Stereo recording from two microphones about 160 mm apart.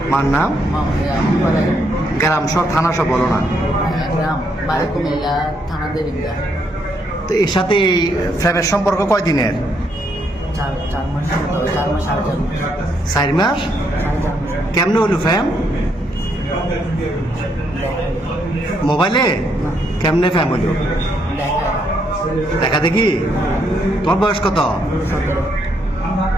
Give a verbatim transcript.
মার নাম গ্রাম সব থানা সব বলো না। গ্রাম বাড়ি কুমিল্লা, থানা দেবিন্দা। তো এর সাথে এই প্রেমের সম্পর্ক কয় দিনের? চার চার মাস চার মাস সাড়ে চার মাস চার মাস কেমনে হইল ফ্যাম? মোবাইলে কেমনে ফ্যাম হইল? দেখা দেখি। তোমার বয়স কত?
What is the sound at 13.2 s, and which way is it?
A man's voice, 30° left (ahead or behind).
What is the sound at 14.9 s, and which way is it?
A man's voice, 30° left (ahead or behind).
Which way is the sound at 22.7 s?
30° left (ahead or behind).